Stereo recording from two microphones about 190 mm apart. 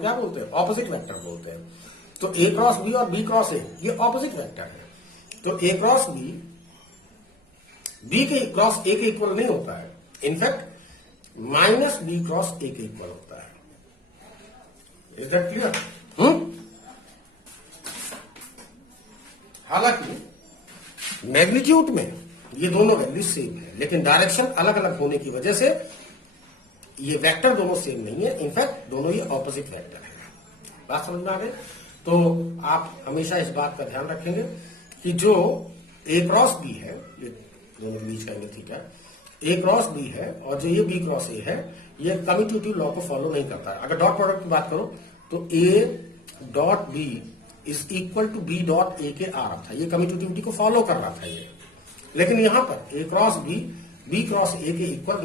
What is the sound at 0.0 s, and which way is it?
A man's voice, 30° left (ahead or behind).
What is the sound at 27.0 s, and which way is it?
Speech, 45° left (ahead or behind).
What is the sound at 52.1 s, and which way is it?
A man's voice, 50° left (ahead or behind).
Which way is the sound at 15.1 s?
35° left (ahead or behind).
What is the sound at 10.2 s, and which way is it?
Speech, 45° left (ahead or behind).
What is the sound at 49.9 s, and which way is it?
A man's voice, 50° left (ahead or behind).